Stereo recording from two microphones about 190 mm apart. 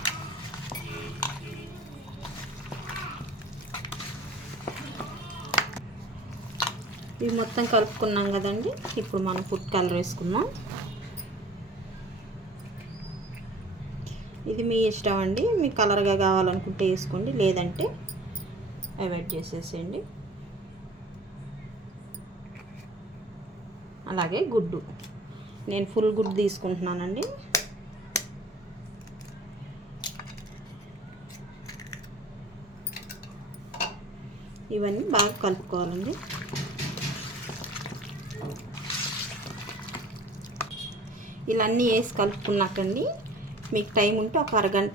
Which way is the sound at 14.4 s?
35° right (ahead or behind).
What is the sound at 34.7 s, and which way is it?
A woman's voice, 35° right (ahead or behind).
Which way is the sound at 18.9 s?
30° right (ahead or behind).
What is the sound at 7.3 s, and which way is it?
A woman's voice, 35° right (ahead or behind).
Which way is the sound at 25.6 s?
35° right (ahead or behind).